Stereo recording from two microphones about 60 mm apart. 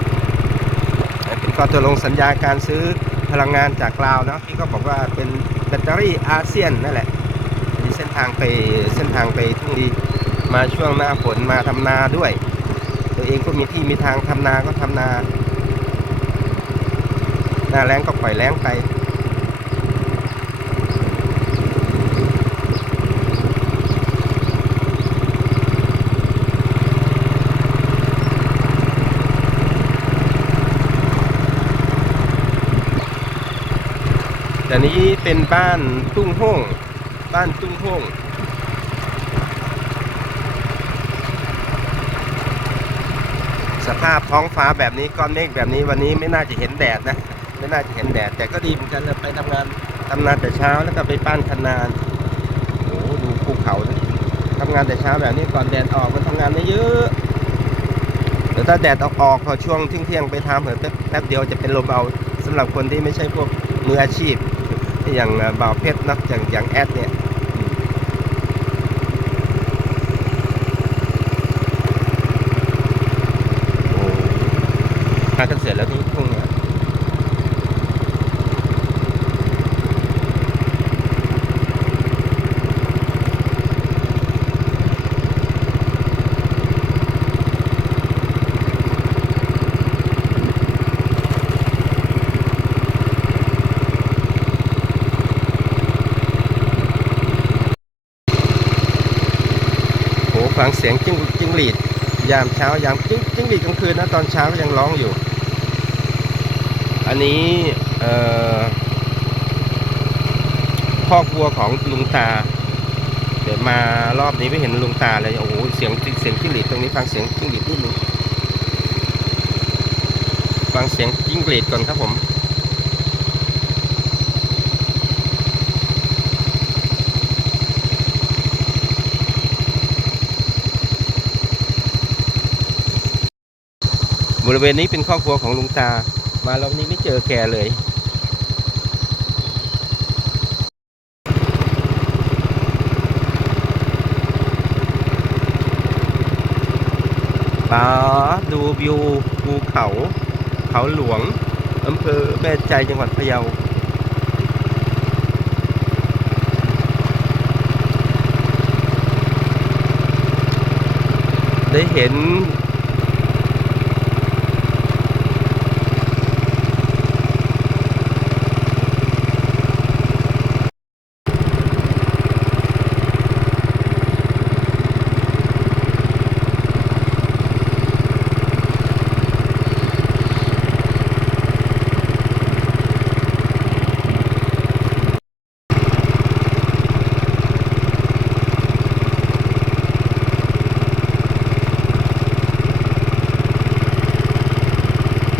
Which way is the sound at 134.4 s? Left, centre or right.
Centre.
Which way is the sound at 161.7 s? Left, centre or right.
Right.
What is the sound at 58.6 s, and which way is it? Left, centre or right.
Speech, right.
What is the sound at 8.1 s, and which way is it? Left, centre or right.
Speech, right.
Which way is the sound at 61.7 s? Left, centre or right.
Right.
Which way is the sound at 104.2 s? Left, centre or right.
Right.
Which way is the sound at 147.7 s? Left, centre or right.
Right.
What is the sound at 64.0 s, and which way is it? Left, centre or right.
Speech, right.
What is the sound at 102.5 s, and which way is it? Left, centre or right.
Speech, right.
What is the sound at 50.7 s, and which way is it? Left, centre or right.
Speech, centre.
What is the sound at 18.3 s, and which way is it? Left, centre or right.
Speech, right.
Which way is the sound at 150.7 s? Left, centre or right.
Right.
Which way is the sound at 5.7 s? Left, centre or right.
Right.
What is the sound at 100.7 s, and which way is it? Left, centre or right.
Vehicle, right.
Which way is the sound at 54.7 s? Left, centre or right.
Right.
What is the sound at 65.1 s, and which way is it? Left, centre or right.
Speech, right.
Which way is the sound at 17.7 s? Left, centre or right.
Right.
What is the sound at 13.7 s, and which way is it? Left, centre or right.
Speech, right.